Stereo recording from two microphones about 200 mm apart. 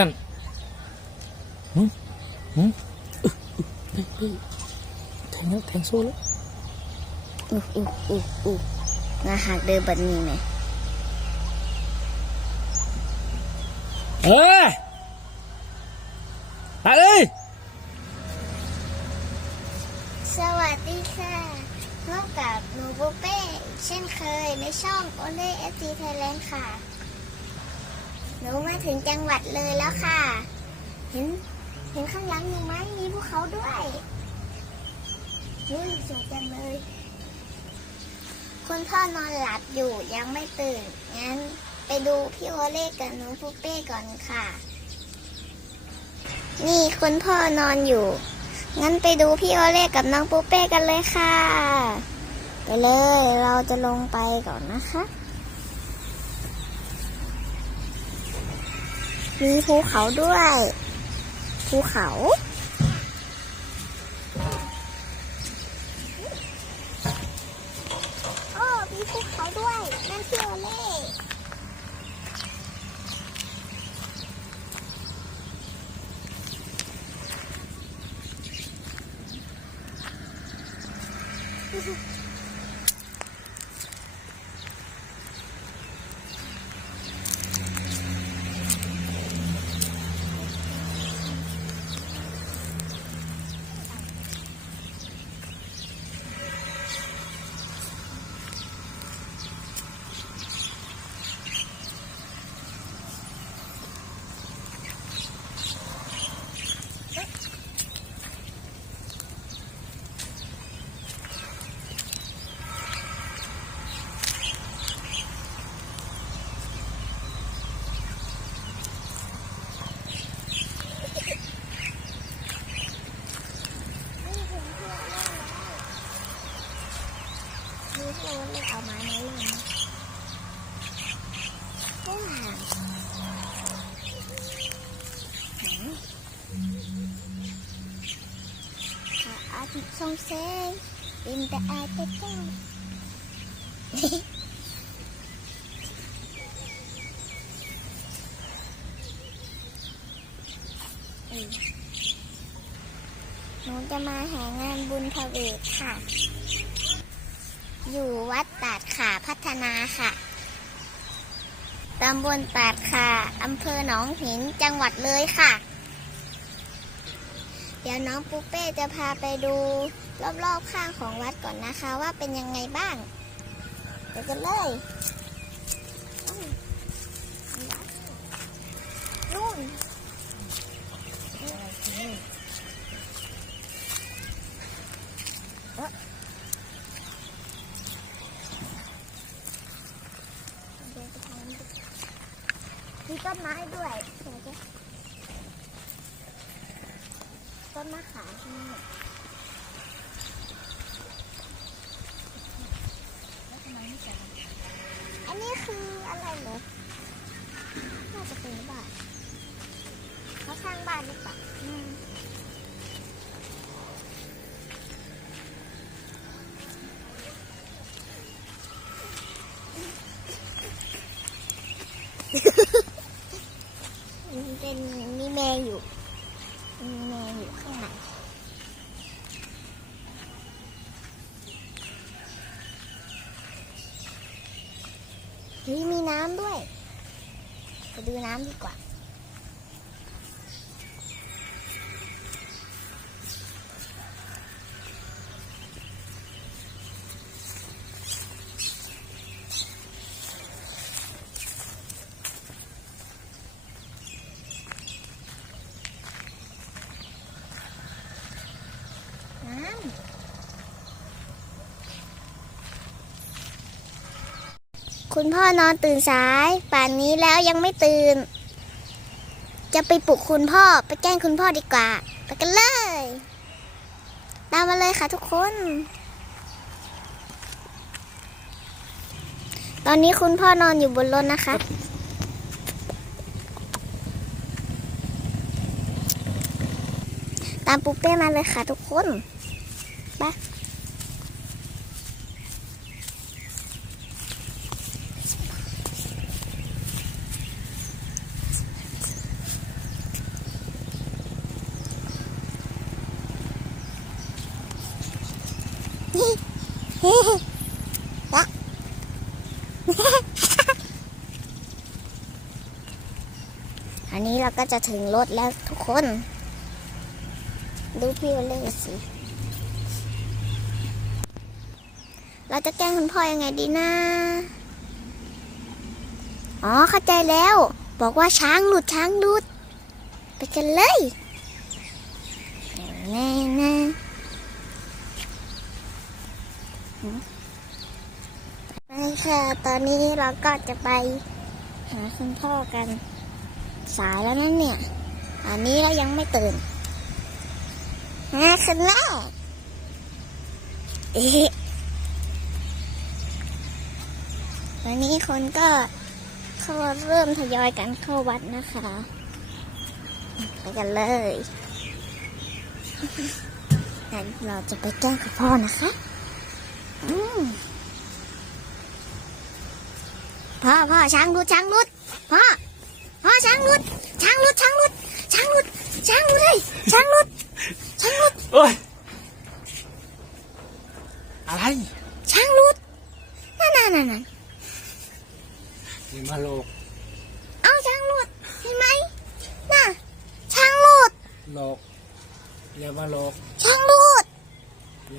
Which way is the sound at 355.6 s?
25° right (ahead or behind).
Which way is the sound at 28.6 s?
10° right (ahead or behind).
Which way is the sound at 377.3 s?
Centre (ahead or behind).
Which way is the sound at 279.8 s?
5° left (ahead or behind).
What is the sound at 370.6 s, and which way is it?
A woman's voice, 40° right (ahead or behind).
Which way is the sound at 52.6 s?
20° left (ahead or behind).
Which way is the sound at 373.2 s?
45° right (ahead or behind).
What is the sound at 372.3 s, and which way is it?
Music, 40° right (ahead or behind).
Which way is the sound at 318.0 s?
15° left (ahead or behind).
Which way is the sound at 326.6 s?
10° left (ahead or behind).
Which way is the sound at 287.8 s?
10° right (ahead or behind).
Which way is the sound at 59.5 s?
10° right (ahead or behind).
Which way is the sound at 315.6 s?
5° left (ahead or behind).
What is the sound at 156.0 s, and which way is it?
Bird, 30° left (ahead or behind).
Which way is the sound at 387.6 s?
35° right (ahead or behind).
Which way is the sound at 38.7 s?
5° right (ahead or behind).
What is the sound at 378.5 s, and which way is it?
Speech, centre (ahead or behind).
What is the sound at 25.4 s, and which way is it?
A woman's voice, centre (ahead or behind).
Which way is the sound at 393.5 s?
25° right (ahead or behind).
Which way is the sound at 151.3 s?
25° left (ahead or behind).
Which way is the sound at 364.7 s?
15° right (ahead or behind).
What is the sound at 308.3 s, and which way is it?
Speech, 20° right (ahead or behind).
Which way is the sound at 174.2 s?
15° left (ahead or behind).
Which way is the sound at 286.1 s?
Centre (ahead or behind).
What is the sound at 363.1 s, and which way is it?
Speech, centre (ahead or behind).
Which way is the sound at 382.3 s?
35° right (ahead or behind).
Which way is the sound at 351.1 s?
30° right (ahead or behind).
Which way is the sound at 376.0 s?
45° right (ahead or behind).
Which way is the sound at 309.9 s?
10° right (ahead or behind).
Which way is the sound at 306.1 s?
20° right (ahead or behind).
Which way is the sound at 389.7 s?
15° right (ahead or behind).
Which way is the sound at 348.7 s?
15° right (ahead or behind).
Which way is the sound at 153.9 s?
10° right (ahead or behind).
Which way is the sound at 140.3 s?
Centre (ahead or behind).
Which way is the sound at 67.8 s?
30° left (ahead or behind).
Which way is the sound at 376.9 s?
10° right (ahead or behind).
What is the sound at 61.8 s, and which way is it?
A child's voice, 10° right (ahead or behind).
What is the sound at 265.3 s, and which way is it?
A child's voice, 5° left (ahead or behind).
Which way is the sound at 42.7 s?
Centre (ahead or behind).